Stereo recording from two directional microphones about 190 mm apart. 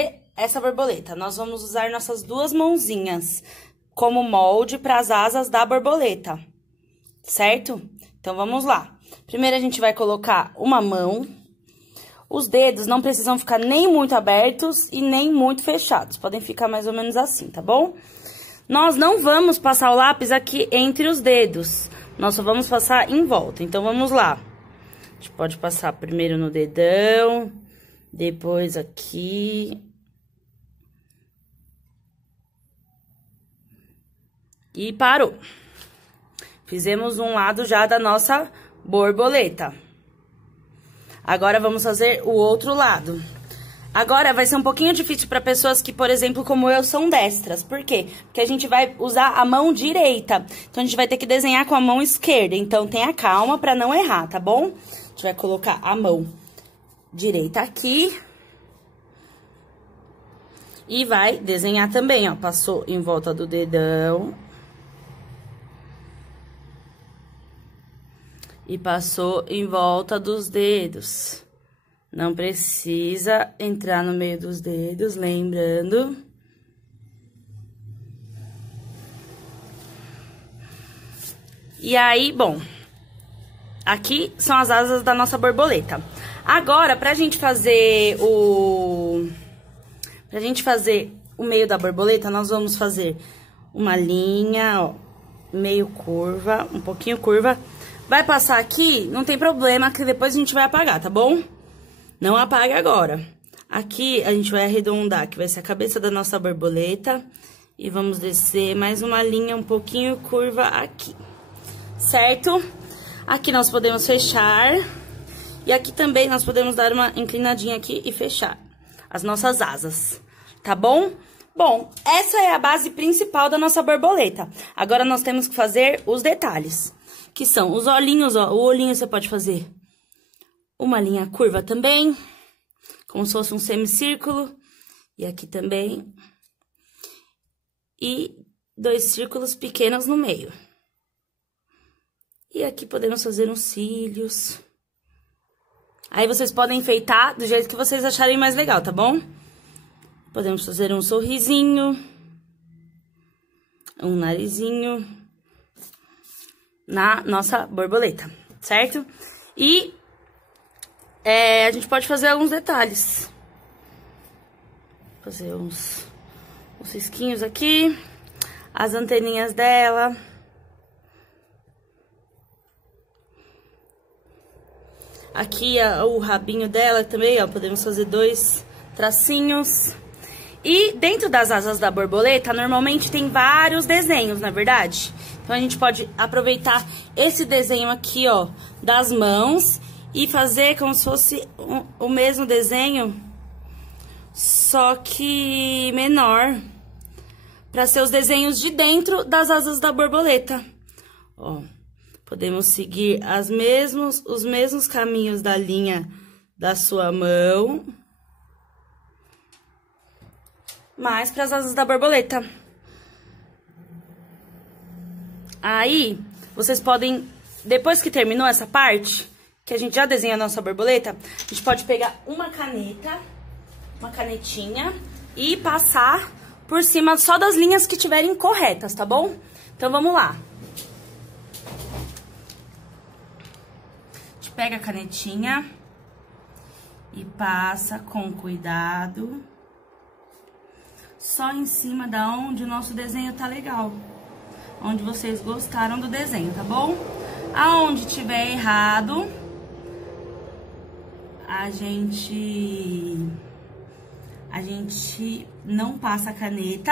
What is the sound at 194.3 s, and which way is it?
Speech, 40° right (ahead or behind).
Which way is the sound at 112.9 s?
20° left (ahead or behind).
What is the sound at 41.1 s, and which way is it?
Speech, centre (ahead or behind).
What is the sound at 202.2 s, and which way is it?
Speech, 40° right (ahead or behind).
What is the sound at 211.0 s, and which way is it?
Speech, 15° right (ahead or behind).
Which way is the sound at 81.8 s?
Centre (ahead or behind).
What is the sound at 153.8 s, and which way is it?
Speech, 30° right (ahead or behind).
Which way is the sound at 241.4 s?
10° right (ahead or behind).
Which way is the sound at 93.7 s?
25° right (ahead or behind).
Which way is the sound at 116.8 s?
30° right (ahead or behind).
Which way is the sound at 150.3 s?
30° right (ahead or behind).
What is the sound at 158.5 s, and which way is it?
A woman's voice, 5° left (ahead or behind).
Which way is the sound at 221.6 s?
15° left (ahead or behind).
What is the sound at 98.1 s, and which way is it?
A woman's voice, 15° right (ahead or behind).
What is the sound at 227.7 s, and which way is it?
Speech, 20° right (ahead or behind).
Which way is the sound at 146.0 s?
30° right (ahead or behind).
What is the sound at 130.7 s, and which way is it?
A woman's voice, 35° right (ahead or behind).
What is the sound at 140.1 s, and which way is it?
A woman's voice, 40° right (ahead or behind).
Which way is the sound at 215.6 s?
10° right (ahead or behind).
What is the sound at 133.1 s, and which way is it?
A woman's voice, 45° right (ahead or behind).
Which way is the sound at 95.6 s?
15° right (ahead or behind).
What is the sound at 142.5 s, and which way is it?
Speech, 40° right (ahead or behind).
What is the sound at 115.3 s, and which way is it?
Speech, 20° right (ahead or behind).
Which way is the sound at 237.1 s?
5° right (ahead or behind).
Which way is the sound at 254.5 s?
10° right (ahead or behind).